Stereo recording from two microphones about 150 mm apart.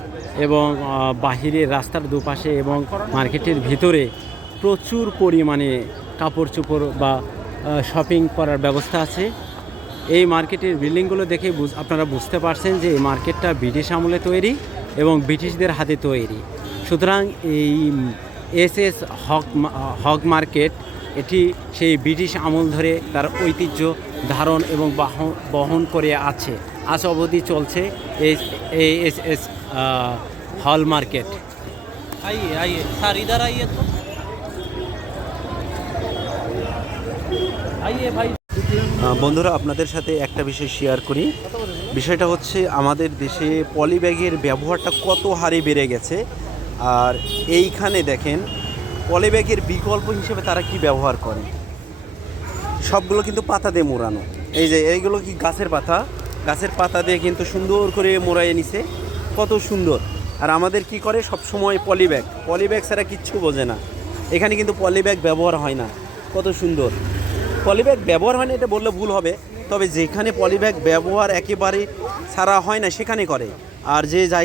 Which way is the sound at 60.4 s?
15° left (ahead or behind).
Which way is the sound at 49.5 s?
20° left (ahead or behind).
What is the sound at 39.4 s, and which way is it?
Speech, centre (ahead or behind).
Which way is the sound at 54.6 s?
25° left (ahead or behind).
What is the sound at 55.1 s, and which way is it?
Speech, 10° left (ahead or behind).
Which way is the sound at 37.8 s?
5° right (ahead or behind).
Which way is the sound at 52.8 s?
10° left (ahead or behind).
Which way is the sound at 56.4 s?
5° left (ahead or behind).